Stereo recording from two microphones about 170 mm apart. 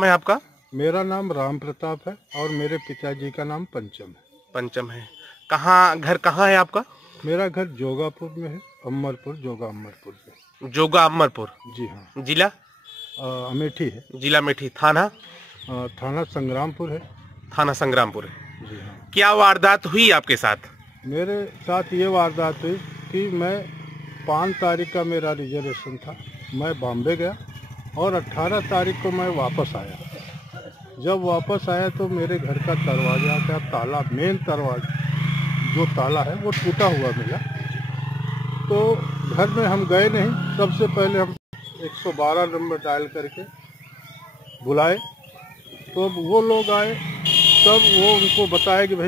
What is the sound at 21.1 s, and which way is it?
Speech, 15° left (ahead or behind).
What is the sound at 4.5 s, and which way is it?
Speech, 5° right (ahead or behind).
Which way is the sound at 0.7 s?
25° left (ahead or behind).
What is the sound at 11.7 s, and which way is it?
Speech, 20° left (ahead or behind).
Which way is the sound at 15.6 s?
15° left (ahead or behind).